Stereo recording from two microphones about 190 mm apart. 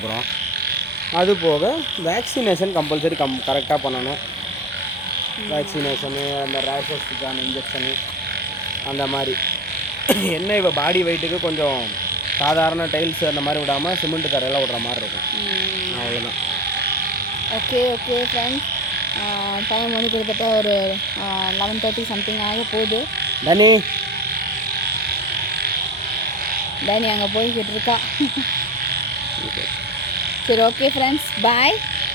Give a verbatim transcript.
அப்புறம் அது போக வேக்சினேஷன் கம்பல்சரி கம் கரெக்டாக பண்ணணும். வேக்சினேஷனு, அந்த ரேஷஸ்க்கான இன்ஜெக்ஷனு, அந்த மாதிரி என்ன இப்போ பாடி வெயிட்டுக்கு கொஞ்சம் சாதாரண டைல்ஸ் அந்த மாதிரி விடாமல் சிமெண்ட் தரையெல்லாம் விடுற மாதிரி இருக்கும். அவ்வளோதான். ஓகே ஓகே ஃப்ரெண்ட்ஸ், டைம் வந்து கிட்டத்தட்ட ஒரு லெவன் தேர்ட்டி சம்திங் ஆக போகுது. தனி தனி அங்கே போய்கிட்டு இருக்கா. சரி, ஓகே ஃப்ரெண்ட்ஸ், பாய்.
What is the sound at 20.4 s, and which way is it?
Speech, 20° left (ahead or behind).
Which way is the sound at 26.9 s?
30° left (ahead or behind).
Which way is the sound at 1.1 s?
Centre (ahead or behind).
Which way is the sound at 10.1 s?
10° left (ahead or behind).